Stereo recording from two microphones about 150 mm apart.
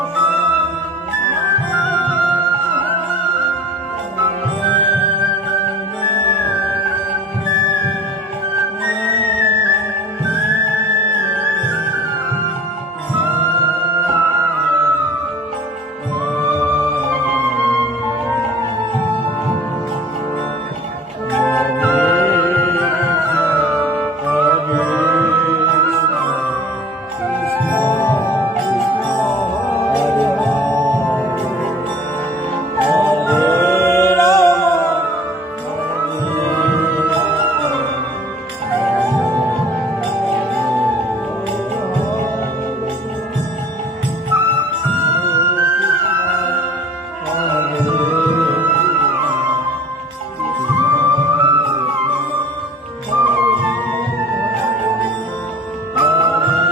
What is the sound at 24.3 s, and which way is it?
Music, 10° left (ahead or behind).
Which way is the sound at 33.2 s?
15° left (ahead or behind).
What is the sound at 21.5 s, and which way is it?
Music, 5° left (ahead or behind).